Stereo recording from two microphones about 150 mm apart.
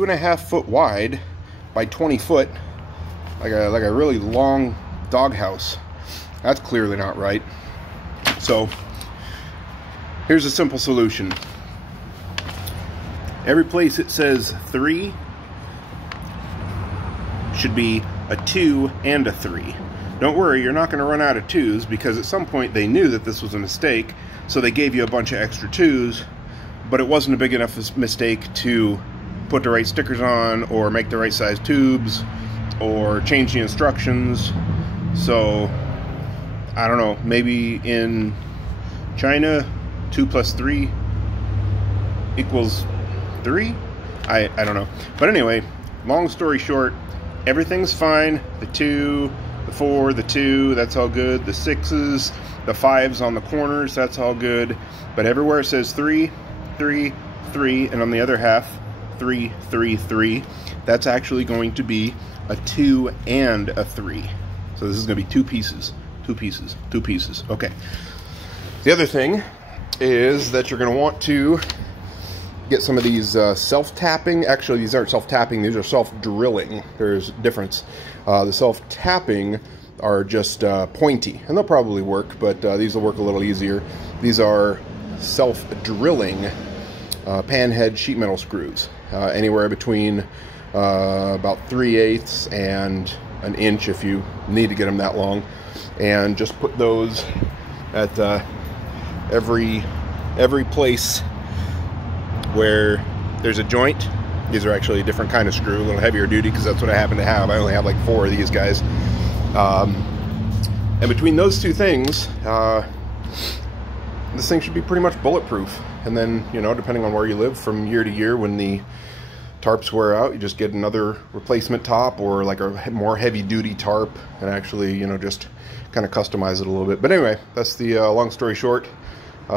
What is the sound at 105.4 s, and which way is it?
Speech, 20° right (ahead or behind).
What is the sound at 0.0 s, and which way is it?
Speech, centre (ahead or behind).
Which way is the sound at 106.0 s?
Centre (ahead or behind).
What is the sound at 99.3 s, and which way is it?
Speech, 5° right (ahead or behind).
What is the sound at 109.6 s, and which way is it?
Speech, centre (ahead or behind).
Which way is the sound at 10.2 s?
5° right (ahead or behind).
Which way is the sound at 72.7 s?
20° right (ahead or behind).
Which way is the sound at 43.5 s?
5° right (ahead or behind).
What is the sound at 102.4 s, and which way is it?
Speech, centre (ahead or behind).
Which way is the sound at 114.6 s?
5° right (ahead or behind).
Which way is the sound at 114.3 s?
20° left (ahead or behind).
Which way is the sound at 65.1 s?
10° right (ahead or behind).